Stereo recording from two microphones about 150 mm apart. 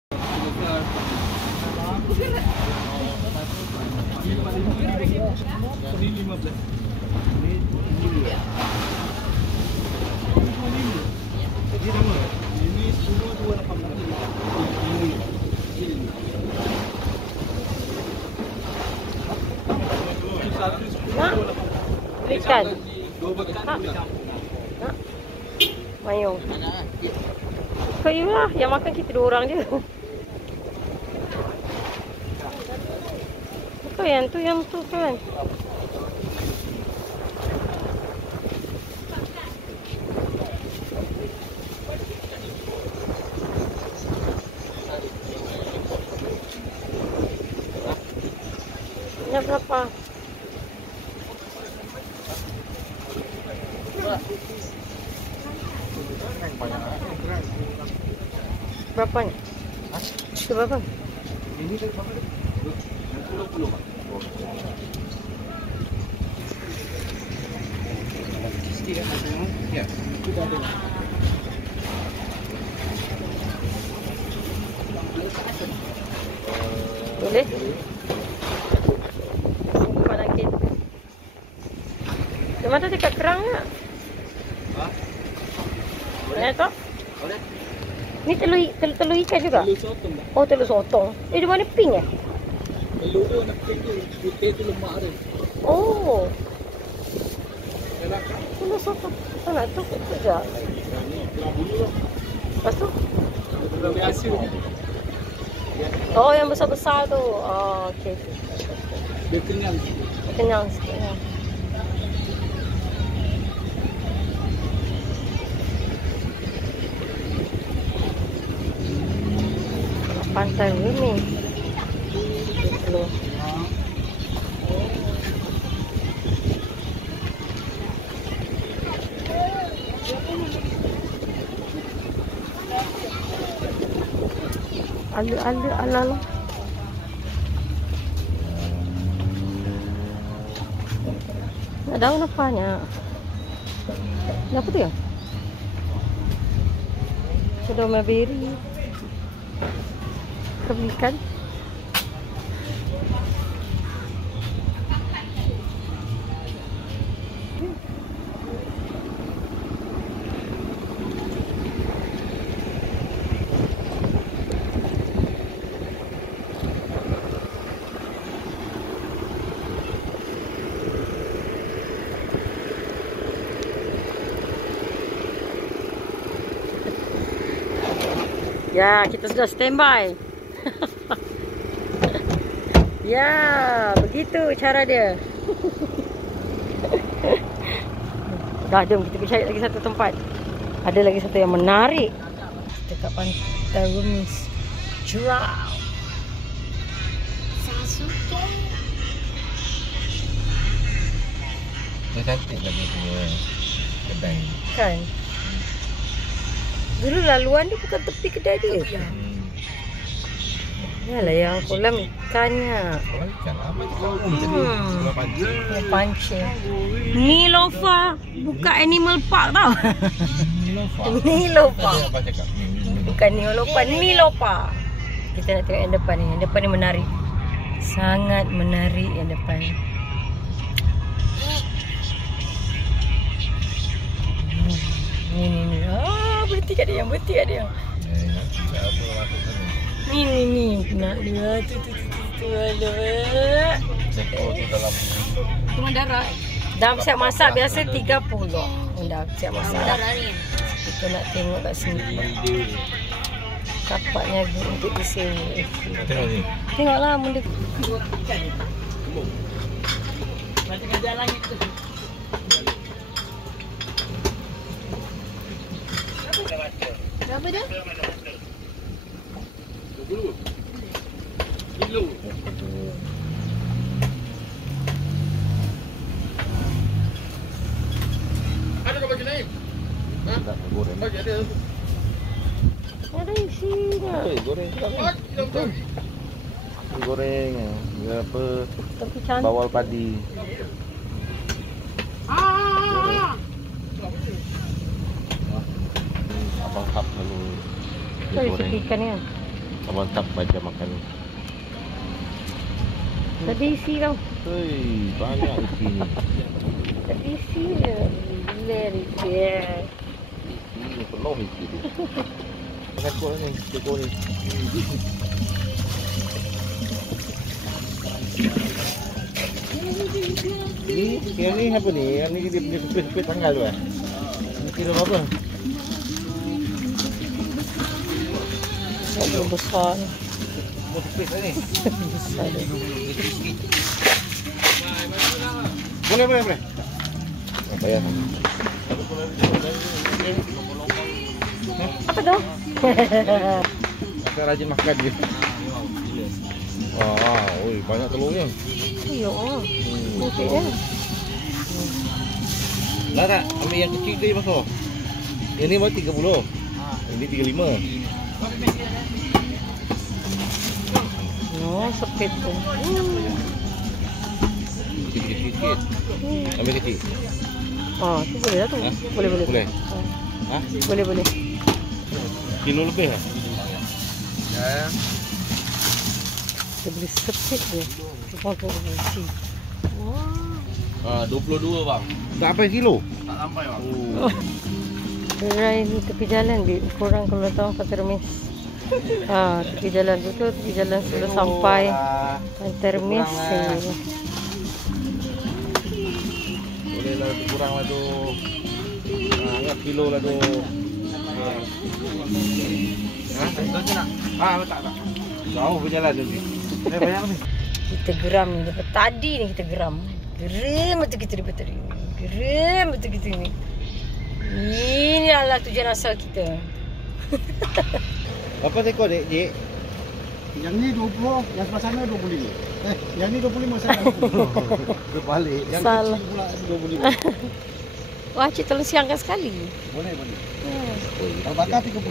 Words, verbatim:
Ini lima belas. Ini ini ya. Ini sama. Ini sepuluh dua delapan belas. Ini. Ini. Satu sepuluh dua delapan belas. Ikan. Dua belas. Mayong. Kayu lah, yang makan kita dua orang je. Bukan yang tu, yang tu kan. Ini berapa? Berapa ni? Hah? Itu berapa? Ini berapa? dua puluh. Setiap macam ya, sudah ada. Boleh? Mana kita? Di mana dekat kerangnya? Hah? Boleh tak? Boleh. Ni telur, telur, telur ikan juga? Telur sotong. Oh, telur sotong. Eh, di mana pink eh? Telur tu warna pink tu. Putih tu lemak tu. Oh. Telur sotong. Tak nak tu sekejap. Lepas tu? Telur biasa. Oh, yang besar-besar tu. Oh, okey. Dia kenyang sikit. Kenyang sikit. Ya. Pantai ini loh. Alu-alu ala-ala. Nak daun apanya? Apa tu ya? Sudah mabiri. Ikan. Ya, kita sudah standby. Ya, begitu cara dia. Dah, jom kita pergi cari lagi satu tempat. Ada lagi satu yang menarik dekat pantai Remis. Jurau Sasuke. Dia cantik lagi punya kedai. Kan? Dulu laluan dia bukan tepi kedai dia. Yalah yang kolam ikannya. Oh, ikan apa tu? Hmm. Pancing. Ni lofa. Bukan animal park tau. Nilofa. Bukan Nilofa, Nilofa. Kita nak tengok yang depan ni. Yang depan ni menarik. Sangat menarik yang depan. Ni ni ni. Ah, berhenti kat dia, berhenti kat dia. Ni ni ni. Nak dia tu tu tu tu. Aduh. Sekor tu dalam cuma darat. Dalam siap masak biasa tiga puluh. Dah siap masak. Darat ni. Kita nak tengok kat sini. Kapaknya untuk disewa. Tengok ni. Tengoklah benda. Macam kerja langit tu. Berapa dah? dua puluh kilo. Ada kau bagi naik? Ha? Bagi ada. Ada isi dah. Goreng sedap. Goreng apa? Bawal padi. Ah. Abang tap lalu goreng ikan ni. Abang tap baca makan ni. Tadi isi tau. Hei, banyak isi ni. Tadi isi je. Very good. Isi penuh isi tu. Ekor ni, ekor ni. Ni, yang ni apa ni? Yang ni dia punya sepit-sepit tanggal tu eh? Ni kira berapa? Yang besar ni. Sepit lah ni. Besar ni. Boleh, boleh, boleh. Apa ya? Apa tu? Saya rajin makan dia. Wah, oi, banyak telurnya. Ya. Okey dah. Lah tak, ambil yang kecil tu je masuk. Yang ni baru tiga puluh. Ini tiga puluh lima. Oh, sepit tu. Sikit-sikit. Ambil kecil. Oh, tu boleh lah tu. Boleh, boleh. Boleh. Ha? Boleh, boleh. Kilo lebih lah. Ya. Kita beli sepit je. Wah. Ah, dua puluh dua bang. Tak sampai kilo? Tak sampai bang. Oh. Gerai ni tepi jalan dia. Korang kalau tahu Pantai Remis. Ha, tepi jalan tu tu, tepi jalan sudah sampai Pantai Remis. Boleh lah, kurang lah tu. Ah, ingat kilo lah tu. Ha, tak? Ah, tak tak. Jauh berjalan tu ni. Eh, banyak ni. Kita geram ni. Tadi ni kita geram. Geram betul kita ni betul ni. Geram betul kita ni. Ini adalah tujuan asal kita. Berapa ekor dek, Cik? Yang ni dua puluh, yang sebelah sana dua puluh lima. Eh, yang ni dua puluh lima, sana dua puluh. Berbalik. Yang salah. Kecil pula dua puluh lima. Wah, Cik tolong siangkan sekali. Boleh, boleh. Hmm. Kalau bakar tiga puluh.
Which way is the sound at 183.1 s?
20° left (ahead or behind).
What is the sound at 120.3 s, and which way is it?
Speech, centre (ahead or behind).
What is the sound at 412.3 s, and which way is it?
Speech, 10° left (ahead or behind).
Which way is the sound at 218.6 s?
20° left (ahead or behind).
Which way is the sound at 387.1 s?
10° left (ahead or behind).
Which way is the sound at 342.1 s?
10° left (ahead or behind).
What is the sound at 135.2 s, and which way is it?
Speech, 10° left (ahead or behind).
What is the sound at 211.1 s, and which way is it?
Speech, 15° left (ahead or behind).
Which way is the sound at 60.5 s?
5° right (ahead or behind).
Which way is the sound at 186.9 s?
15° left (ahead or behind).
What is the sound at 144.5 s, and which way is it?
Speech, 30° left (ahead or behind).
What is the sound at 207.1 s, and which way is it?
Speech, 15° left (ahead or behind).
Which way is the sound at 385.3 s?
5° left (ahead or behind).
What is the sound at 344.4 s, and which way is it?
Speech, 60° left (ahead or behind).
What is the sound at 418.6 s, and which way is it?
Speech, 60° left (ahead or behind).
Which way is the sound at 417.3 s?
15° left (ahead or behind).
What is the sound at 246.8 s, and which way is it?
Speech, 20° left (ahead or behind).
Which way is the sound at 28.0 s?
10° left (ahead or behind).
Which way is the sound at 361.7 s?
10° left (ahead or behind).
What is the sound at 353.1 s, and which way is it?
Speech, 80° left.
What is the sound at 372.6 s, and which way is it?
Speech, 45° left (ahead or behind).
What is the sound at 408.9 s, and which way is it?
Speech, 10° left (ahead or behind).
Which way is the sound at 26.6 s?
25° left (ahead or behind).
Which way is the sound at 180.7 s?
35° left (ahead or behind).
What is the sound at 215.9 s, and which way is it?
Speech, 20° left (ahead or behind).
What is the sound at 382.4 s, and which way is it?
Speech, 75° left (ahead or behind).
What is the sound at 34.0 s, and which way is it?
Speech, centre (ahead or behind).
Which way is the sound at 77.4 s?
5° right (ahead or behind).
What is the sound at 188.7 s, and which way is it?
Speech, 10° left (ahead or behind).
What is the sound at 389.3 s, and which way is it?
Speech, 5° left (ahead or behind).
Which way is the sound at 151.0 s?
15° left (ahead or behind).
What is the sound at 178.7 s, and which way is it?
Speech, 20° left (ahead or behind).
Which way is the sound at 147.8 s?
40° left (ahead or behind).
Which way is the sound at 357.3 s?
65° left (ahead or behind).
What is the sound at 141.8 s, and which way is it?
Speech, 25° left (ahead or behind).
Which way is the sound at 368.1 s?
Centre (ahead or behind).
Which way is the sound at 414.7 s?
20° left (ahead or behind).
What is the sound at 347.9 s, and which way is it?
Speech, 75° left (ahead or behind).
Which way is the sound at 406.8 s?
10° right (ahead or behind).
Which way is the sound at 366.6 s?
70° left (ahead or behind).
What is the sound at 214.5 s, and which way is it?
Speech, 15° left (ahead or behind).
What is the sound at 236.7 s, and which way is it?
Speech, centre (ahead or behind).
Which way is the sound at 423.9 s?
10° left (ahead or behind).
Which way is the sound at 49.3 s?
10° right (ahead or behind).